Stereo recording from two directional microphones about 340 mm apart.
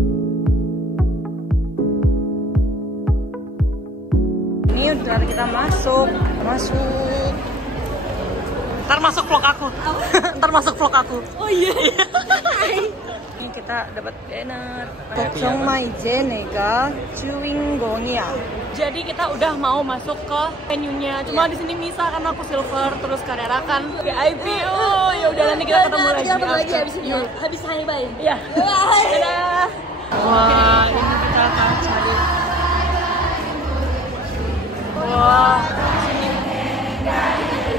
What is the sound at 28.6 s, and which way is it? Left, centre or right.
A woman's voice, centre.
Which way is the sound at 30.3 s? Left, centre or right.
Centre.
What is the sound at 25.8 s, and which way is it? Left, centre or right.
A woman's voice, centre.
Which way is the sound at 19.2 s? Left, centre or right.
Centre.